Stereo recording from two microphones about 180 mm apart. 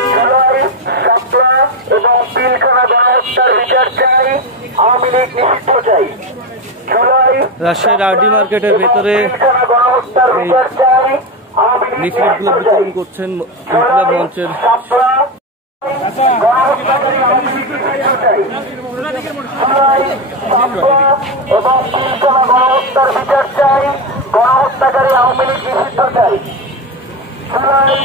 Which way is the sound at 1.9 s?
80° right.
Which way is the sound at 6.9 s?
55° right (ahead or behind).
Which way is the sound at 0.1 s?
60° right (ahead or behind).